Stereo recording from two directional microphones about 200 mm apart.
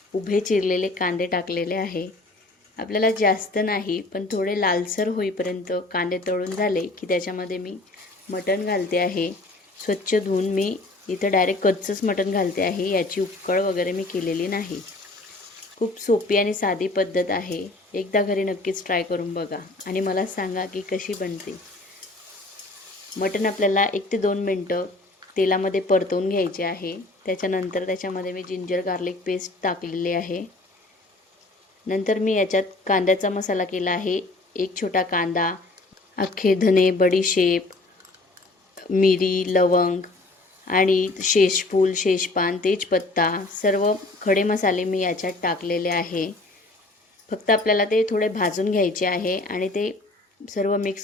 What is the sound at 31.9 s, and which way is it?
A woman's voice, 40° left (ahead or behind).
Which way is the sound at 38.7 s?
45° left (ahead or behind).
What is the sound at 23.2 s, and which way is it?
A woman's voice, 45° left (ahead or behind).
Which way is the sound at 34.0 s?
40° left (ahead or behind).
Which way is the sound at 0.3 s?
40° left (ahead or behind).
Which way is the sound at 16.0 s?
40° left (ahead or behind).